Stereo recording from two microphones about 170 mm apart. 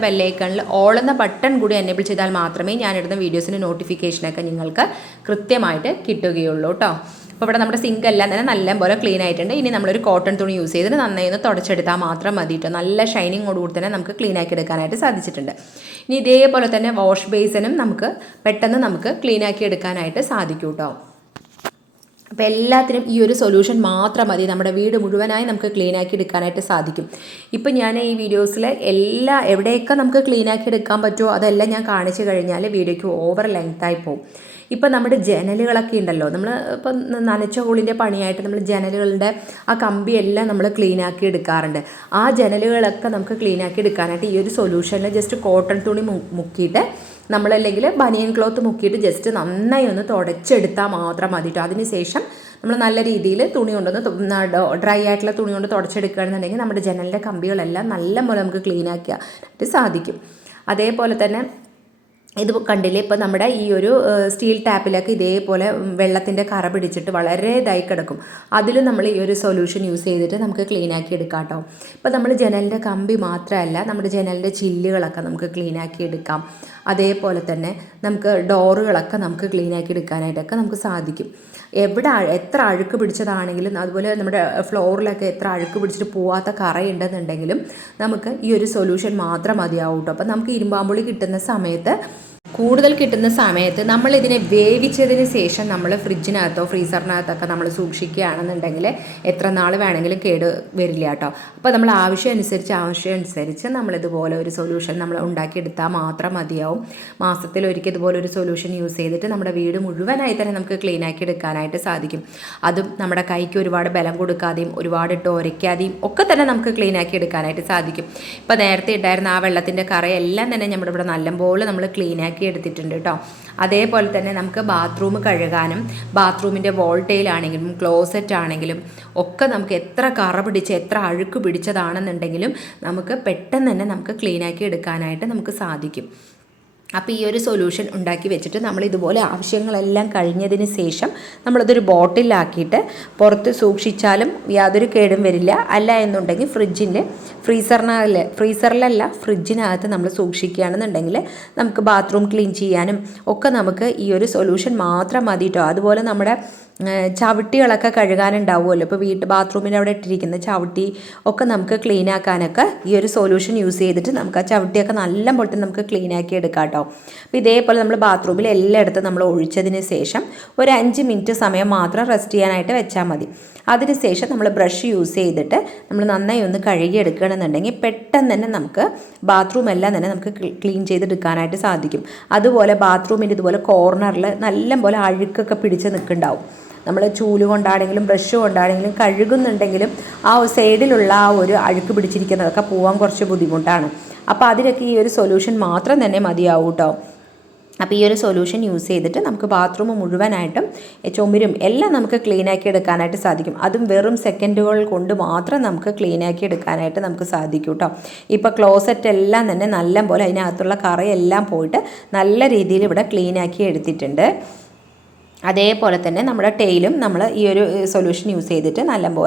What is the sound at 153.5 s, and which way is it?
A woman's voice, centre (ahead or behind).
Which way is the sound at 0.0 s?
5° right (ahead or behind).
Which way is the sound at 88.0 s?
15° right (ahead or behind).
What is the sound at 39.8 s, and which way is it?
A woman's voice, 10° right (ahead or behind).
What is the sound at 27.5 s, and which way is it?
A woman's voice, 5° right (ahead or behind).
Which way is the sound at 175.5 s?
5° left (ahead or behind).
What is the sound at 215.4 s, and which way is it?
A woman's voice, centre (ahead or behind).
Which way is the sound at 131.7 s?
10° right (ahead or behind).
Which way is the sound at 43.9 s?
10° right (ahead or behind).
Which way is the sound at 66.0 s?
15° right (ahead or behind).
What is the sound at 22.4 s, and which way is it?
A woman's voice, 15° right (ahead or behind).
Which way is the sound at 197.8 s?
5° left (ahead or behind).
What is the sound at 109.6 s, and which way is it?
A woman's voice, 15° right (ahead or behind).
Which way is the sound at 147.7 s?
Centre (ahead or behind).